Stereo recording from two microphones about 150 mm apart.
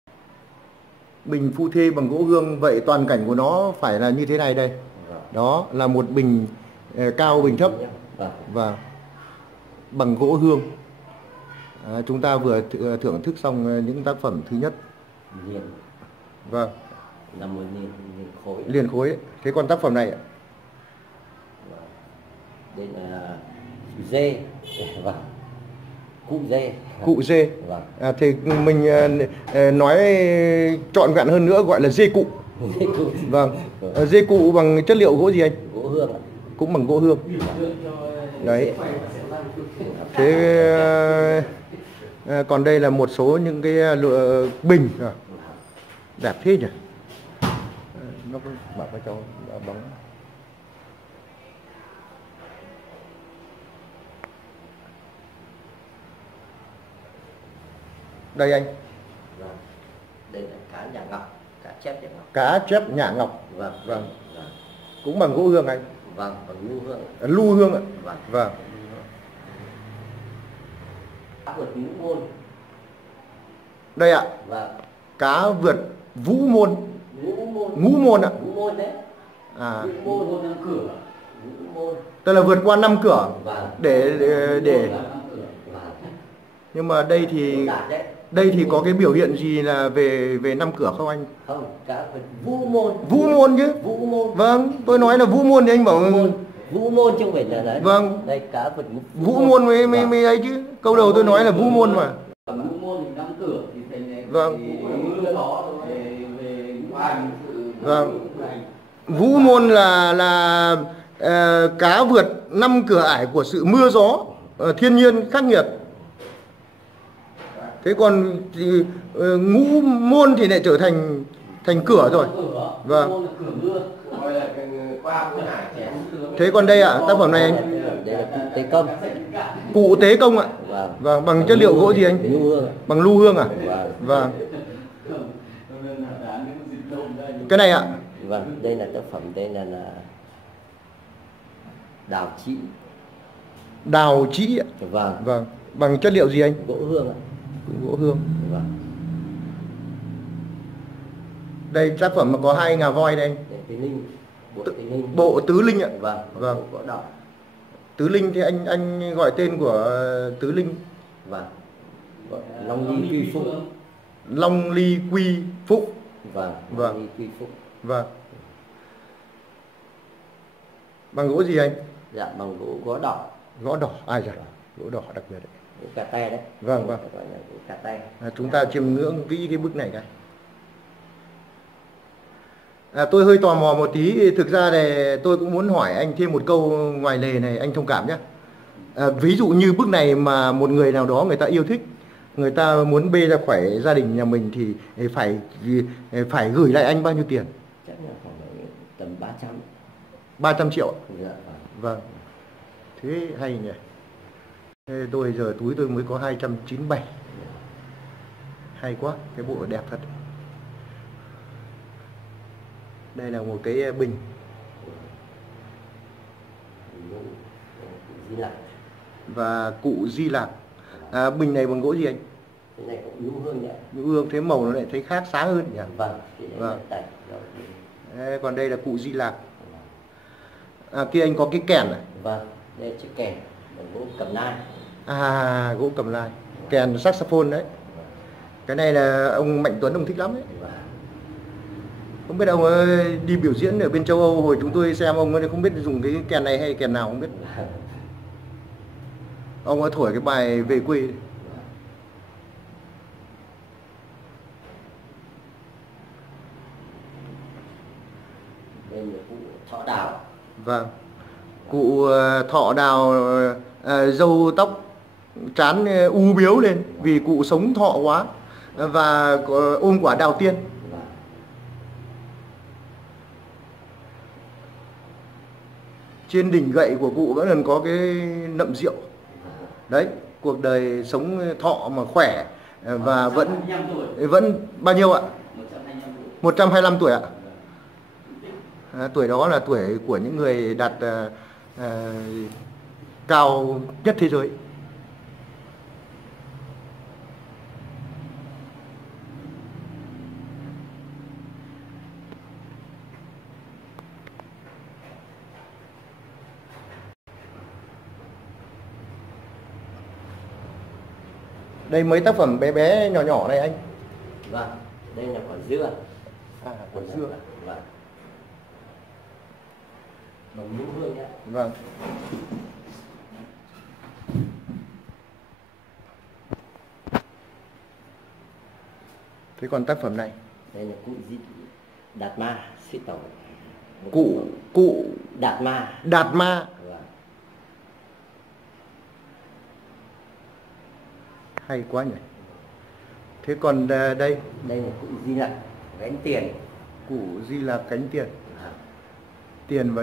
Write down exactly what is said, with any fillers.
Bình phu thê bằng gỗ hương, vậy toàn cảnh của nó phải là như thế này đây. Đó là một bình uh, cao bình thấp và bằng gỗ hương. À, chúng ta vừa th thưởng thức xong những tác phẩm thứ nhất. Liền. Vâng. Là một liền, liền khối. Liền khối ấy. Thế còn tác phẩm này ạ? Đây là dê. Vâng. Cụ dê. Cụ dê. Vâng. À, thì mình uh, nói trọn vẹn hơn nữa gọi là dê cụ. Dê cụ. Vâng. Uh, dê cụ bằng chất liệu gỗ gì anh? Gỗ hương. Cũng bằng gỗ hương. Đấy. Thế uh, còn đây là một số những cái uh, bình à. Đẹp thế nhỉ. Nó bảo các cháu bóng. Đây anh. Vâng. Đây là cá nhà ngọc, cá chép nhà ngọc. Cá chép nhà ngọc. Vâng. Vâng. Vâng. Cũng bằng gỗ hương anh. Vâng, bằng lu hương. À, lu hương ạ. Vâng. Vâng. Cá vượt vũ môn. Đây ạ. Vâng. Cá vượt vũ môn. Ngũ môn. Ngũ môn ạ. Ngũ môn đấy. À. Ngũ môn năm cửa. Ngũ môn. Tức là vượt qua năm cửa. Vâng. Để để, để... Nhưng mà đây thì đây thì có cái biểu hiện gì là về về năm cửa không anh? Không, cá vũ môn. Vũ môn chứ? Vũ môn. Vâng, tôi nói là vũ môn thì anh bảo vũ môn, vũ môn chứ không phải là đấy. Vâng. Đây cá vật vũ, vũ môn mới mới mới ấy chứ. Câu đầu tôi nói là vũ môn mà. Vũ môn thì năm cửa thì thành vâng. Vâng. Vũ môn là là uh, cá vượt năm cửa ải của sự mưa gió uh, thiên nhiên khắc nghiệt. Thế còn thì, uh, ngũ môn thì lại trở thành thành cửa rồi. Vâng. Thế còn đây ạ, à, tác phẩm này anh? Đây là cụ tế công. Cụ tế công ạ? Vâng. Vâng. Bằng chất liệu gỗ gì anh? Lưu hương. Bằng lu hương à? Vâng. Vâng. Cái này ạ? Vâng. Đây là tác phẩm, đây là, là đào trĩ. Đào trĩ ạ? Vâng. Vâng. Bằng chất liệu gì anh? Gỗ hương ạ. Gỗ hương. Vâng. Đây tác phẩm mà có hai ngà voi đây anh. Tứ linh. Bộ, tứ linh. Bộ tứ linh ạ. Vâng. Vâng. Bộ đỏ. Tứ linh thì anh anh gọi tên của tứ linh. Vâng. Long ly quy phúc. Long ly quy phúc. Vâng. Vâng. Long ly quy phúc. Vâng. Bằng gỗ gì anh? Dạ bằng gỗ gỗ đỏ. Gỗ đỏ. Ai dạ. Gỗ đỏ đặc biệt đấy. Gỗ cà tê đấy. Vâng vâng. Gọi là gỗ cà tê. À, chúng ta chiêm ngưỡng kỹ cái bức này đây. À, tôi hơi tò mò một tí, thực ra thì tôi cũng muốn hỏi anh thêm một câu ngoài lề này, anh thông cảm nhé. À, ví dụ như bức này mà một người nào đó người ta yêu thích, người ta muốn bê ra khỏi gia đình nhà mình thì phải phải gửi lại anh bao nhiêu tiền? Chắc là khoảng tầm ba trăm. ba trăm triệu. Dạ. Vâng. Thế hay nhỉ. Thế tôi giờ túi tôi mới có hai trăm chín mươi bảy. Hay quá, cái bộ đẹp thật. Đây là một cái bình. Di Lạc. Và cụ Di Lạc. À, bình này bằng gỗ gì anh? Cái này cũng nhũ hương nhỉ. Nhũ hương, thế màu nó lại thấy khác sáng hơn nhỉ? Vâng. Vâng. Đây, còn đây là cụ Di Lạc. À, kia anh có cái kèn này. Vâng, đây là chiếc kèn bằng gỗ cầm lai. À, gỗ cầm lai. Kèn saxophone đấy. Cái này là ông Mạnh Tuấn ông thích lắm đấy. Không biết ông ơi, đi biểu diễn ở bên châu Âu hồi chúng tôi xem ông ấy không biết dùng cái kèn này hay kèn nào không biết. Ông ấy thổi cái bài Về Quê. Đây là cụ Thọ Đào. Vâng. Cụ Thọ Đào à, râu tóc trán u biếu lên vì cụ sống thọ quá và ôm quả đào tiên. Trên đỉnh gậy của cụ vẫn còn có cái nậm rượu. Đấy, cuộc đời sống thọ mà khỏe và vẫn vẫn bao nhiêu ạ? một trăm hai mươi lăm tuổi ạ. À, tuổi đó là tuổi của những người đạt à, à, cao nhất thế giới. Đây mấy tác phẩm bé bé nhỏ nhỏ này anh? Vâng, đây là quả dưa. À, quả dưa. Vâng. Bằng nhũ hương nhé. Vâng. Thế còn tác phẩm này? Đây là cụ Đạt Ma Suy Tổ. Cụ cụ Đạt Ma. Đạt Ma. Vâng. Hay quá nhỉ. Thế còn đây? Đây là cụ Di Lạc gánh tiền. Cụ Di Lạc gánh tiền. À. Tiền và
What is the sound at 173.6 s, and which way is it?
A man's voice, centre (ahead or behind).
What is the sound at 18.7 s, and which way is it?
Speech, centre (ahead or behind).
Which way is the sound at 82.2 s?
5° right (ahead or behind).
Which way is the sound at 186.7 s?
Centre (ahead or behind).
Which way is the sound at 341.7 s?
5° right (ahead or behind).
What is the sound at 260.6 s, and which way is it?
Mantra, centre (ahead or behind).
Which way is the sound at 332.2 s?
55° left (ahead or behind).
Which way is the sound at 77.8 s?
Centre (ahead or behind).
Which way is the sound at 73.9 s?
Centre (ahead or behind).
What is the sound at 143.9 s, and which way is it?
A man's voice, centre (ahead or behind).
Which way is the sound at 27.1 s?
Centre (ahead or behind).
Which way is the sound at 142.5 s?
55° right (ahead or behind).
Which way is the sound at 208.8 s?
Centre (ahead or behind).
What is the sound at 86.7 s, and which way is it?
Mantra, 5° right (ahead or behind).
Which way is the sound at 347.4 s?
5° right (ahead or behind).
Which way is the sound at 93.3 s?
5° right (ahead or behind).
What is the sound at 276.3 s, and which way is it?
Mantra, centre (ahead or behind).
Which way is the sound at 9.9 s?
40° right (ahead or behind).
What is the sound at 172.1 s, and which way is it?
Speech, 30° right (ahead or behind).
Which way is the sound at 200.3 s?
5° right (ahead or behind).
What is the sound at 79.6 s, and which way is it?
A man's voice, 5° right (ahead or behind).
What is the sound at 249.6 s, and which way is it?
A man's voice, centre (ahead or behind).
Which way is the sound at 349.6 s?
10° right (ahead or behind).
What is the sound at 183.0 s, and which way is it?
A man's voice, 5° right (ahead or behind).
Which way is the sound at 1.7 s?
15° right (ahead or behind).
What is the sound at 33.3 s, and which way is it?
Speech, centre (ahead or behind).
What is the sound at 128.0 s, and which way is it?
A man's voice, 35° right (ahead or behind).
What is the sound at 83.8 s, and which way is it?
Mantra, 5° right (ahead or behind).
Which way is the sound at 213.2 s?
Centre (ahead or behind).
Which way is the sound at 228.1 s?
Centre (ahead or behind).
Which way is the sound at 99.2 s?
Centre (ahead or behind).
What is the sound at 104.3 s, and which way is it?
Speech, centre (ahead or behind).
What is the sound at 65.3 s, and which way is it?
A man's voice, 5° right (ahead or behind).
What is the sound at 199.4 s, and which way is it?
Speech, 65° left (ahead or behind).